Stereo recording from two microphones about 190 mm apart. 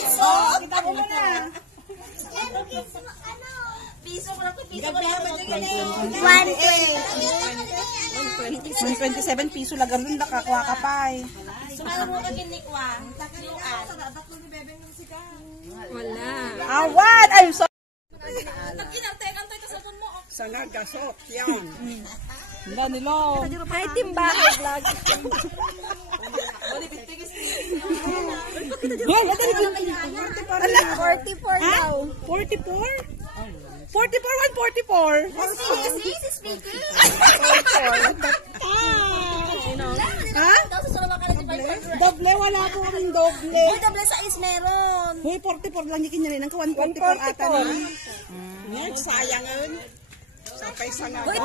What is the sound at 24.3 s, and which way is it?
A woman's voice, 30° right (ahead or behind).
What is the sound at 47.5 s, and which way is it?
Speech, 60° right (ahead or behind).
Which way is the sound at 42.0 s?
30° right (ahead or behind).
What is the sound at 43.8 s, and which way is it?
Speech, 65° right (ahead or behind).